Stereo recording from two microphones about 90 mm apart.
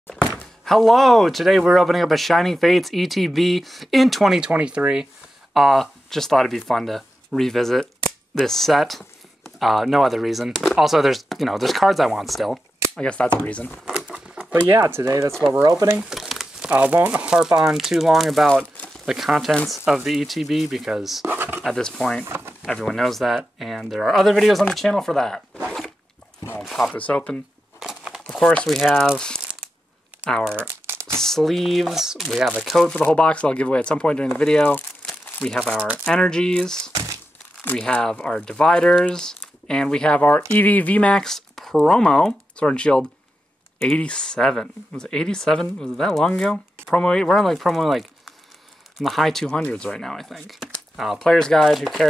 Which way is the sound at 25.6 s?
5° left (ahead or behind).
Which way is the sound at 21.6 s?
5° left (ahead or behind).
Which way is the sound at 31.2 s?
5° left (ahead or behind).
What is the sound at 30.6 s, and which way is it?
Crumpling, 30° right (ahead or behind).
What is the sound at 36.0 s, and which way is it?
Speech, 10° left (ahead or behind).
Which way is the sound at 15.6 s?
40° right (ahead or behind).